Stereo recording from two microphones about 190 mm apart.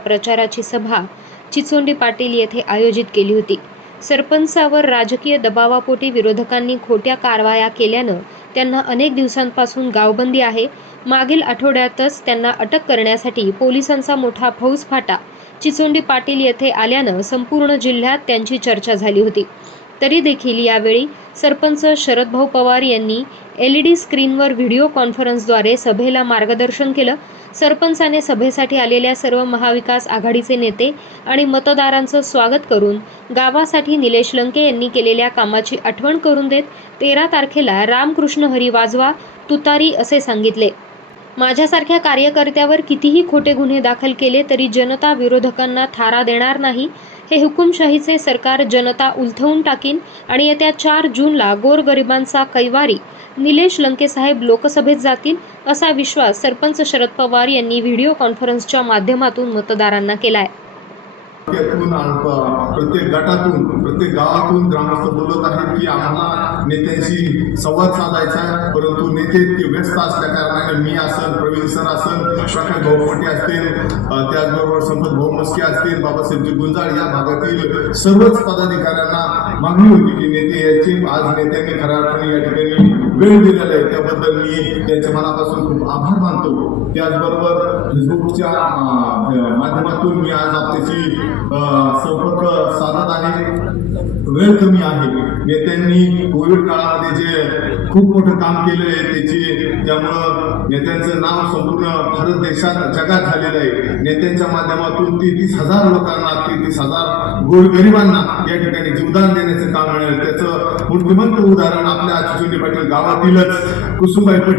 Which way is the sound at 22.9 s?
35° left (ahead or behind).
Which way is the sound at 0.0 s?
35° left (ahead or behind).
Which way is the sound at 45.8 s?
35° left (ahead or behind).